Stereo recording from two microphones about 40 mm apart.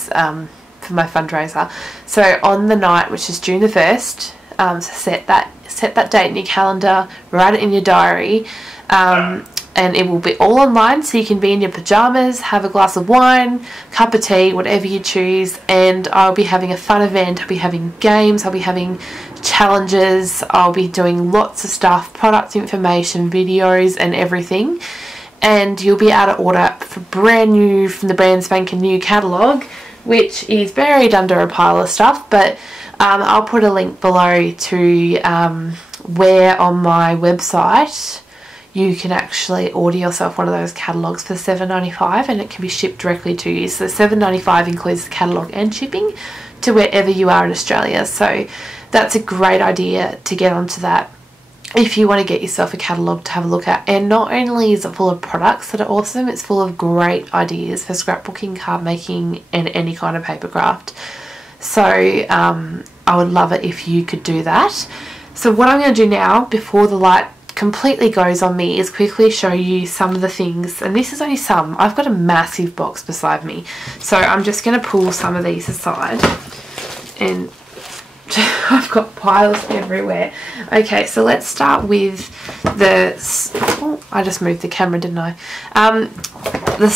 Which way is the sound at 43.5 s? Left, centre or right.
Centre.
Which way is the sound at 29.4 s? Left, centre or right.
Centre.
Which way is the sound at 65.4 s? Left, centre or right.
Centre.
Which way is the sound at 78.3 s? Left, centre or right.
Centre.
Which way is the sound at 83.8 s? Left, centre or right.
Centre.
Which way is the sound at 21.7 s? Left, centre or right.
Centre.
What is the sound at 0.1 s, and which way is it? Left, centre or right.
A woman's voice, centre.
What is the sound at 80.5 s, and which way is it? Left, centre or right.
Speech, centre.